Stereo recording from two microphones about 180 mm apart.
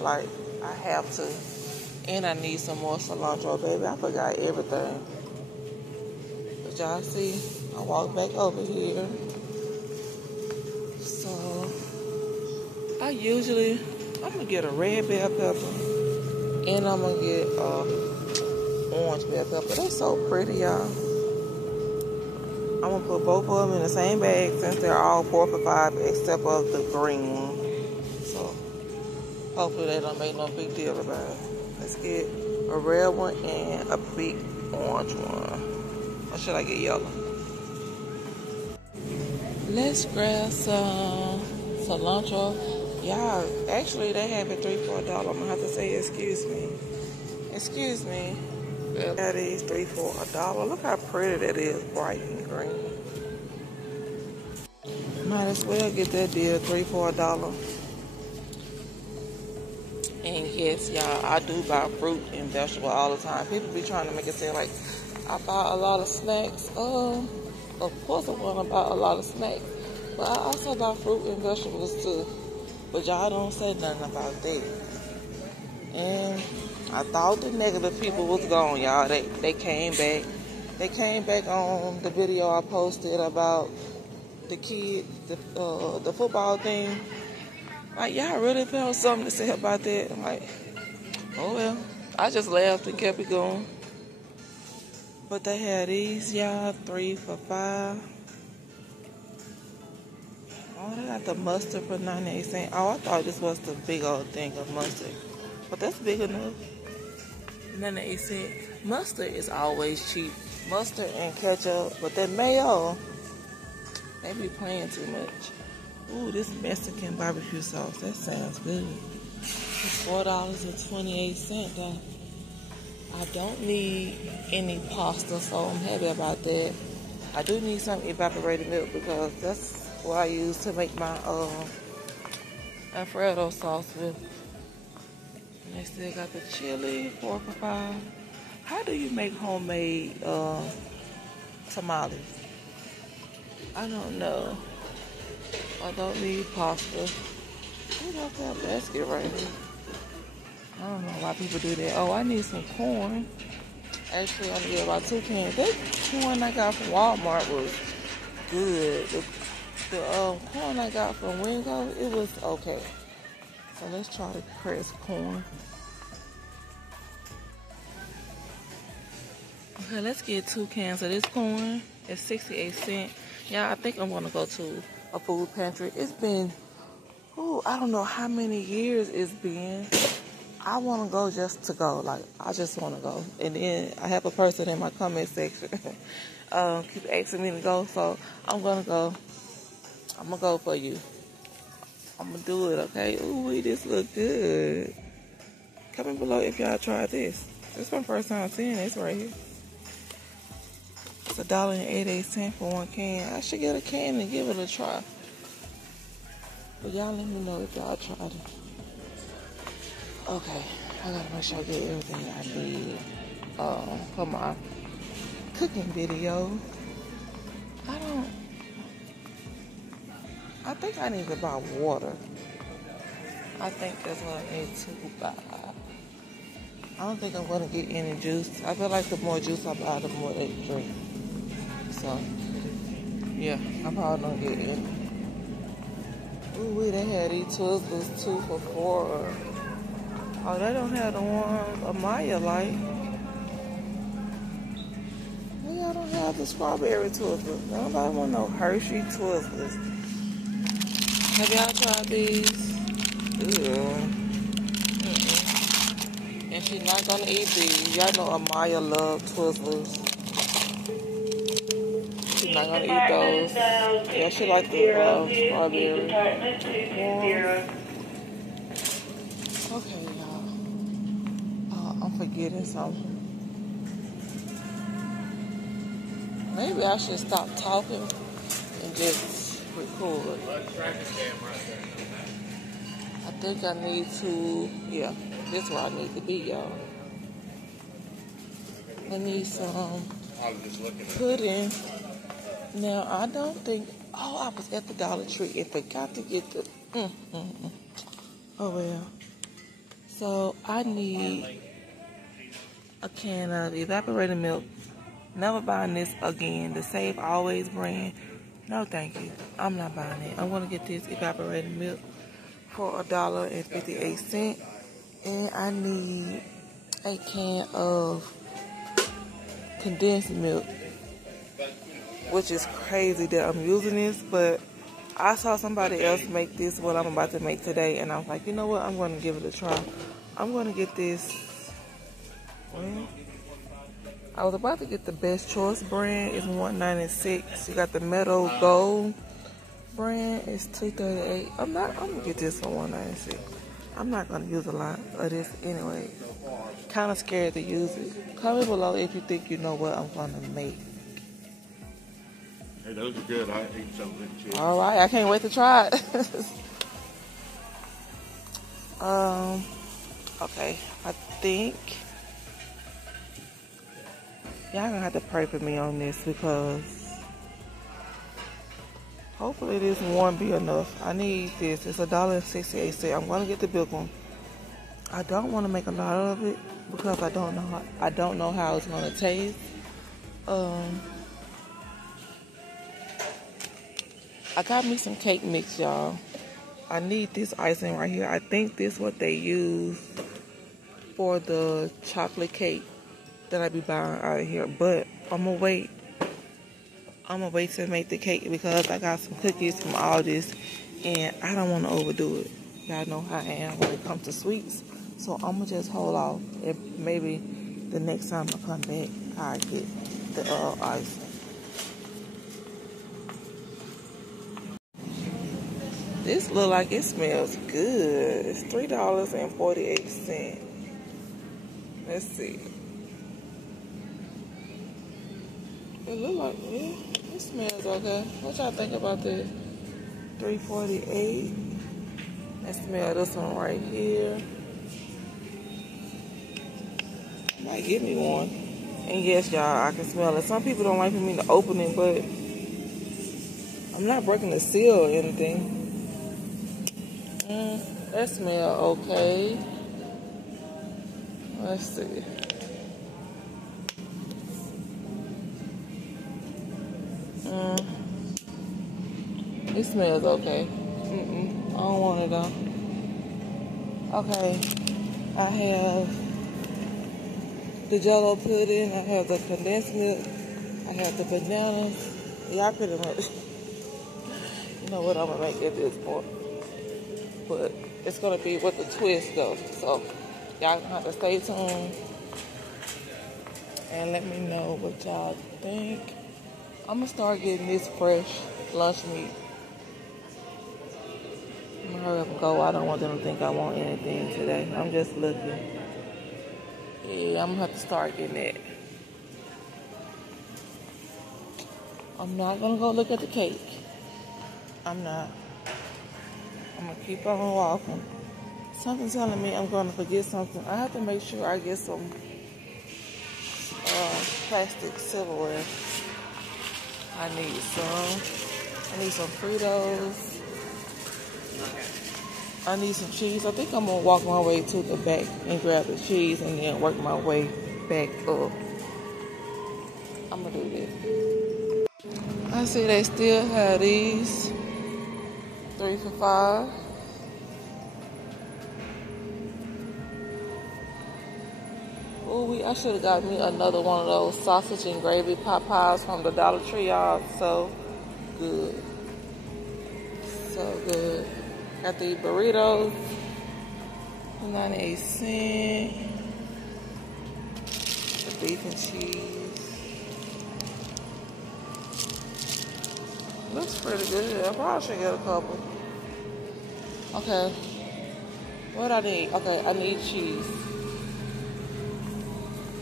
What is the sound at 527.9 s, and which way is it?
Speech, 5° left (ahead or behind).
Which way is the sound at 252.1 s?
25° left (ahead or behind).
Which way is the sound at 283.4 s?
20° left (ahead or behind).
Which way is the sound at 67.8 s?
30° left (ahead or behind).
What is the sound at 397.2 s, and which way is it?
Speech, centre (ahead or behind).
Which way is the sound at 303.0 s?
25° left (ahead or behind).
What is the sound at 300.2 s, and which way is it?
Speech, 30° left (ahead or behind).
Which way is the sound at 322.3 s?
20° left (ahead or behind).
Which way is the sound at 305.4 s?
10° left (ahead or behind).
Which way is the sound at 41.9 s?
35° left (ahead or behind).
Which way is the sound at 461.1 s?
45° left (ahead or behind).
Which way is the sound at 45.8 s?
10° left (ahead or behind).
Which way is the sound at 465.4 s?
30° left (ahead or behind).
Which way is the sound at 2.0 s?
Centre (ahead or behind).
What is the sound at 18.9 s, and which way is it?
A man's voice, 20° left (ahead or behind).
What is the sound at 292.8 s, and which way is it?
Speech, 30° left (ahead or behind).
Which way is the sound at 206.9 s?
30° left (ahead or behind).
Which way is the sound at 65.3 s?
30° left (ahead or behind).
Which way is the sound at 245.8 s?
20° left (ahead or behind).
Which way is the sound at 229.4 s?
25° left (ahead or behind).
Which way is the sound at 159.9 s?
20° left (ahead or behind).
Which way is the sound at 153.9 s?
25° left (ahead or behind).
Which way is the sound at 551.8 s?
20° left (ahead or behind).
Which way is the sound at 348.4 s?
20° left (ahead or behind).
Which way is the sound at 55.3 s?
20° left (ahead or behind).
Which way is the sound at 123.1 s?
40° left (ahead or behind).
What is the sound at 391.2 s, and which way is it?
Speech, 15° left (ahead or behind).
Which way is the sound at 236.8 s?
20° left (ahead or behind).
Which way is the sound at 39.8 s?
20° left (ahead or behind).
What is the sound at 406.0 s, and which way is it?
Speech, 15° left (ahead or behind).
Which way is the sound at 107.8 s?
10° left (ahead or behind).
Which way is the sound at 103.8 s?
Centre (ahead or behind).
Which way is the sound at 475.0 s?
20° left (ahead or behind).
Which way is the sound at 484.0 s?
35° left (ahead or behind).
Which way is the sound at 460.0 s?
35° left (ahead or behind).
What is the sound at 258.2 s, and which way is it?
Speech, 25° left (ahead or behind).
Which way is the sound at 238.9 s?
15° left (ahead or behind).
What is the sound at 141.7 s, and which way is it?
Speech, 15° left (ahead or behind).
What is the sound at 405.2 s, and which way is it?
Speech, centre (ahead or behind).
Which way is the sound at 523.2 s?
25° left (ahead or behind).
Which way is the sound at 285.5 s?
30° left (ahead or behind).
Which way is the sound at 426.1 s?
25° left (ahead or behind).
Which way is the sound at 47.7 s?
15° left (ahead or behind).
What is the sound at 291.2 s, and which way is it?
Speech, 25° left (ahead or behind).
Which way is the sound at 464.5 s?
40° left (ahead or behind).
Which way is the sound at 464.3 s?
25° left (ahead or behind).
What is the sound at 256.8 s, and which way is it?
Speech, 25° left (ahead or behind).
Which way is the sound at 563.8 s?
15° left (ahead or behind).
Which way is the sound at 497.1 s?
25° left (ahead or behind).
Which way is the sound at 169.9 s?
10° left (ahead or behind).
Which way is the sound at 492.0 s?
25° left (ahead or behind).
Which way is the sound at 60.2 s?
15° left (ahead or behind).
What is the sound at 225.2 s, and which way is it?
Speech, 25° left (ahead or behind).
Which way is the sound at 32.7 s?
20° left (ahead or behind).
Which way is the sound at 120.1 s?
35° left (ahead or behind).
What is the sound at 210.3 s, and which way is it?
Speech, 25° left (ahead or behind).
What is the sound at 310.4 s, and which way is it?
Speech, 5° left (ahead or behind).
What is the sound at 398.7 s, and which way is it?
Speech, 10° right (ahead or behind).